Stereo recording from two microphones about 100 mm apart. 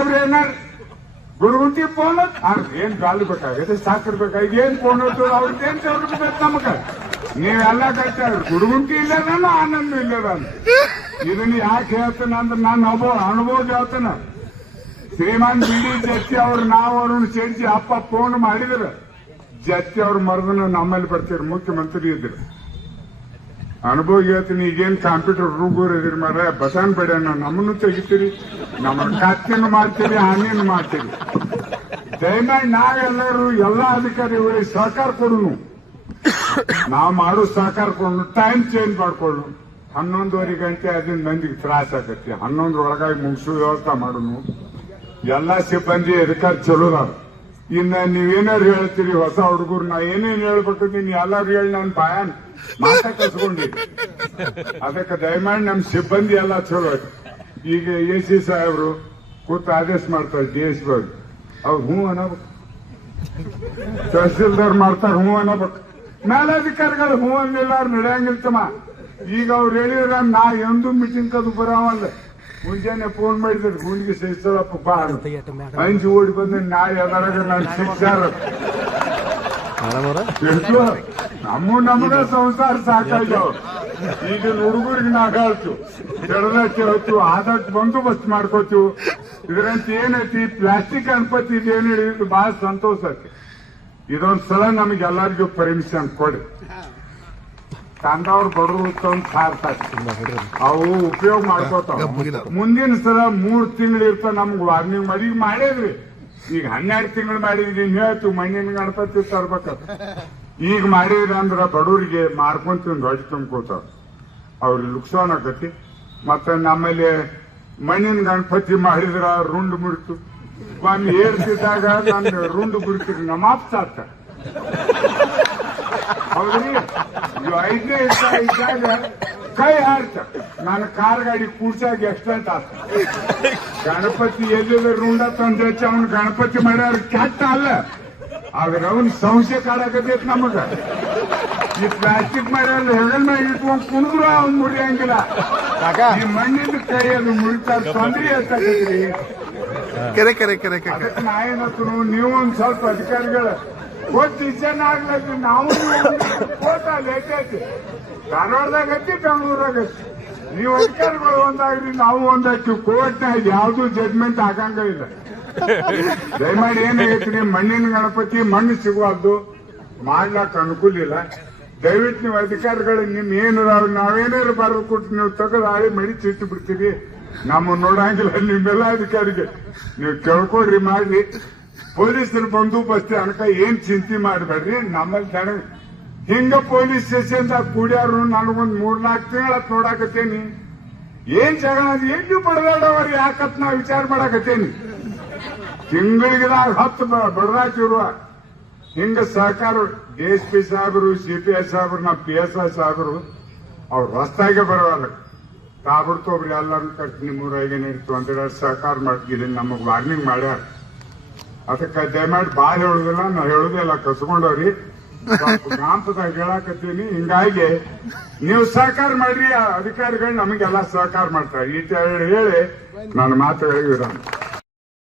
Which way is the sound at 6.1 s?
Centre (ahead or behind).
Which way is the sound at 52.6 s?
35° left (ahead or behind).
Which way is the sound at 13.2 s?
Centre (ahead or behind).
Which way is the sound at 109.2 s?
20° left (ahead or behind).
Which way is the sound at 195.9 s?
30° left (ahead or behind).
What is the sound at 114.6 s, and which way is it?
A man's voice, 20° left (ahead or behind).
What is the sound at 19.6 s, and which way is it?
A man's voice, 20° left (ahead or behind).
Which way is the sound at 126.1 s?
25° left (ahead or behind).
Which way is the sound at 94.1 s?
30° left (ahead or behind).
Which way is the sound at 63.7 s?
25° left (ahead or behind).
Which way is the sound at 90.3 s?
30° left (ahead or behind).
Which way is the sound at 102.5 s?
30° left (ahead or behind).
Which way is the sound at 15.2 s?
30° left (ahead or behind).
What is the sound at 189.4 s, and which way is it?
A man's voice, 30° left (ahead or behind).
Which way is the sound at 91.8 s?
Centre (ahead or behind).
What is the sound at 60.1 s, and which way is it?
Speech, 30° left (ahead or behind).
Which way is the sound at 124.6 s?
Centre (ahead or behind).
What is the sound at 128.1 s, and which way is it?
Speech, 35° right (ahead or behind).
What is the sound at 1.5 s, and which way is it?
Speech, 30° left (ahead or behind).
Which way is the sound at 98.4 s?
Centre (ahead or behind).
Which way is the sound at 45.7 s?
Centre (ahead or behind).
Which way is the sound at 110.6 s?
30° left (ahead or behind).